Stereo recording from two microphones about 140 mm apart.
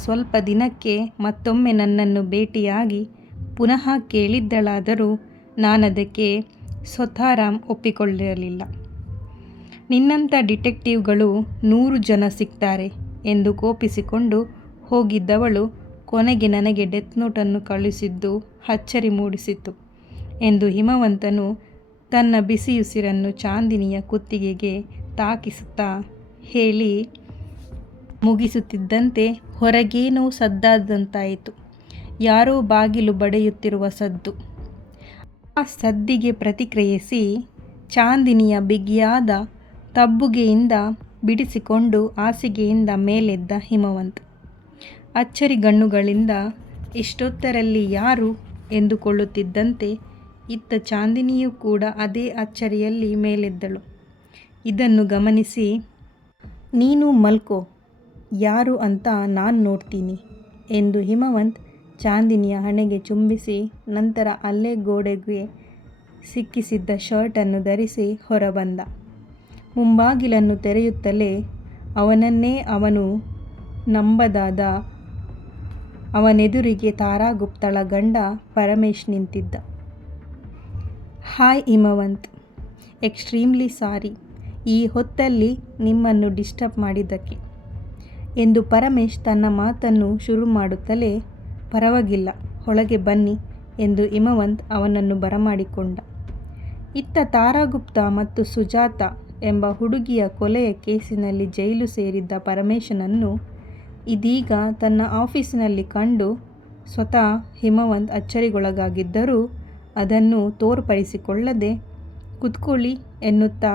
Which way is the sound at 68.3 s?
40° left (ahead or behind).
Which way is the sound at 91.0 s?
35° left (ahead or behind).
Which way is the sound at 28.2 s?
35° left (ahead or behind).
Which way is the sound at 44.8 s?
40° left (ahead or behind).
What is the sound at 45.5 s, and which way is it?
A woman's voice, 40° left (ahead or behind).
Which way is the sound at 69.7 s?
30° left (ahead or behind).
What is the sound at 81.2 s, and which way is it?
A woman's voice, 40° left (ahead or behind).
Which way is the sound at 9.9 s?
30° left (ahead or behind).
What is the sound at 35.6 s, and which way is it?
A woman's voice, 35° left (ahead or behind).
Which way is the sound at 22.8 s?
30° left (ahead or behind).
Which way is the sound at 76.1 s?
35° left (ahead or behind).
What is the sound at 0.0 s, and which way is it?
A woman's voice, 25° left (ahead or behind).